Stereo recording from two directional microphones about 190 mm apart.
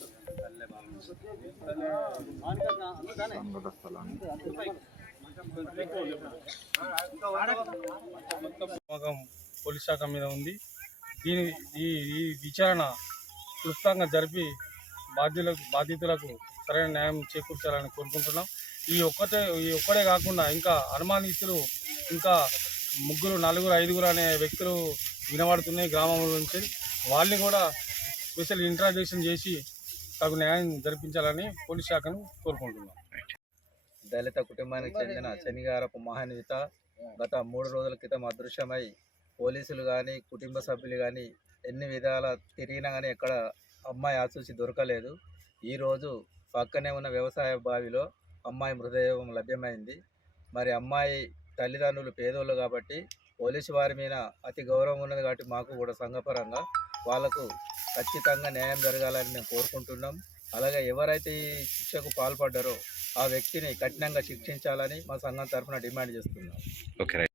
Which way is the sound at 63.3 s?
15° left (ahead or behind).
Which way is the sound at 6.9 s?
10° right (ahead or behind).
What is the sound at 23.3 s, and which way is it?
Speech, 25° left (ahead or behind).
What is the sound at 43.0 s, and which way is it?
Speech, 20° left (ahead or behind).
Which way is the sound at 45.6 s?
20° left (ahead or behind).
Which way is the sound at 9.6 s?
25° left (ahead or behind).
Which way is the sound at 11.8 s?
25° left (ahead or behind).